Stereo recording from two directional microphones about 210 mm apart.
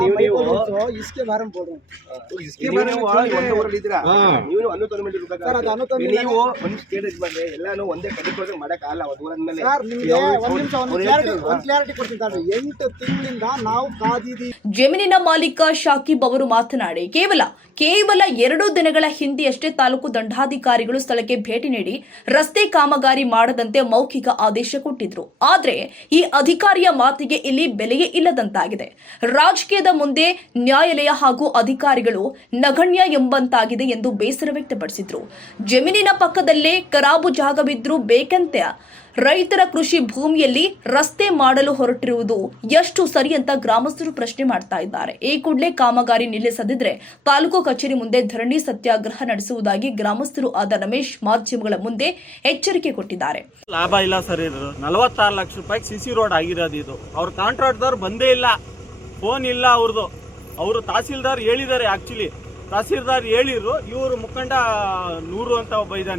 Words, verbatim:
इसके बारे में बोल रहा हूँ इसके बारे में ನೀವು ಹನ್ನೊಂದು ಮಂದಿ ರೂಪಾಯಿ ಸರ್ ಅದು ಹನ್ನೊಂದು ನೀವು ಒಂದು ಸ್ಟೇಟಸ್ ಬಂದ್ರೆ ಎಲ್ಲಾನು ಒಂದೇ ಹತ್ತು ಪರ್ಸೆಂಟ್ ಮಾಡಕ ಆಗಲ್ಲ ಅದು ಅಂದ್ಮೇಲೆ ಸರ್ ನಿಮಗೆ ಒಂದು ನಿಮಿಷ ಒಂದು ಕ್ಲಾರಿಟಿ ಒಂದು ಕ್ಲಾರಿಟಿ ಕೊಡ್ತೀನಿ ಸರ್ ಎಂಟು ತಿಂಗಳಿಂದ ನಾವು ಕಾದಿದ್ದೀವಿ. ಜಮೀನಿನ ಮಾಲೀಕ ಶಾಕಿಬ್ ಅವರು ಮಾತನಾಡಿ ಕೇವಲ ಕೇವಲ ಎರಡು ದಿನಗಳ ಹಿಂದೆಯಷ್ಟೇ ತಾಲೂಕು ದಂಡಾಧಿಕಾರಿಗಳು ಸ್ಥಳಕ್ಕೆ ಭೇಟಿ ನೀಡಿ ರಸ್ತೆ ಕಾಮಗಾರಿ ಮಾಡದಂತೆ ಮೌಖಿಕ ಆದೇಶ ಕೊಟ್ಟಿದ್ರು. ಆದ್ರೆ ಈ ಅಧಿಕಾರಿಯ ಮಾತಿಗೆ ಇಲ್ಲಿ ಬೆಲೆಯೇ ಇಲ್ಲದಂತಾಗಿದೆ. ರಾಜಕೀಯದ ಮುಂದೆ ನ್ಯಾಯಾಲಯ ಹಾಗೂ ಅಧಿಕಾರಿಗಳು ನಗಣ್ಯ ಎಂಬಂತಾಗಿದೆ ಎಂದು ಬೇಸರ ವ್ಯಕ್ತಪಡಿಸಿದ್ರು. ಜಮೀನಿನ ಪಕ್ಕದಲ್ಲೇ ಖರಾಬು ಜಾಗವಿದ್ರೂ ಬೇಕಂತೆ ರೈತರ ಕೃಷಿ ಭೂಮಿಯಲ್ಲಿ ರಸ್ತೆ ಮಾಡಲು ಹೊರಟಿರುವುದು ಎಷ್ಟು ಸರಿ ಅಂತ ಗ್ರಾಮಸ್ಥರು ಪ್ರಶ್ನೆ ಮಾಡ್ತಾ ಇದ್ದಾರೆ. ಈ ಕೂಡಲೇ ಕಾಮಗಾರಿ ನಿಲ್ಲಿಸದಿದ್ರೆ ತಾಲೂಕು ಕಚೇರಿ ಮುಂದೆ ಧರಣಿ ಸತ್ಯಾಗ್ರಹ ನಡೆಸುವುದಾಗಿ ಗ್ರಾಮಸ್ಥರು ಆದ ರಮೇಶ್ ಮಾಧ್ಯಮಗಳ ಮುಂದೆ ಎಚ್ಚರಿಕೆ ಕೊಟ್ಟಿದ್ದಾರೆ. ಲಾಭ ಇಲ್ಲ ಸರ್, ಇದು ನಲವತ್ತಾರು ಲಕ್ಷ ರೂಪಾಯಿ ಸಿಸಿ ರೋಡ್ ಆಗಿರೋದು. ಇದು ಅವ್ರ ಕಾಂಟ್ರಾಕ್ಟರ್ ಬಂದೇ ಇಲ್ಲ, ಫೋನ್ ಇಲ್ಲ ಅವ್ರದ್ದು. ಅವರು ತಹಸೀಲ್ದಾರ್ ಹೇಳಿದ್ದಾರೆ, ಆಕ್ಚುಲಿ ತಹಸೀಲ್ದಾರ್ ಹೇಳಿದ್ರು, ಇವರು ಮುಖಂಡ ನೂರು ಅಂತ ಒಬ್ಬ ಇದ್ದಾನೆ.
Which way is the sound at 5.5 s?
30° right (ahead or behind).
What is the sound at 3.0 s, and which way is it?
A man's voice, 20° right (ahead or behind).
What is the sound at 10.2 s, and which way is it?
Speech, 30° right (ahead or behind).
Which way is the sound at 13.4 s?
25° right (ahead or behind).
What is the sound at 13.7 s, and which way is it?
A man's voice, 10° right (ahead or behind).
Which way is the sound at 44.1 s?
Centre (ahead or behind).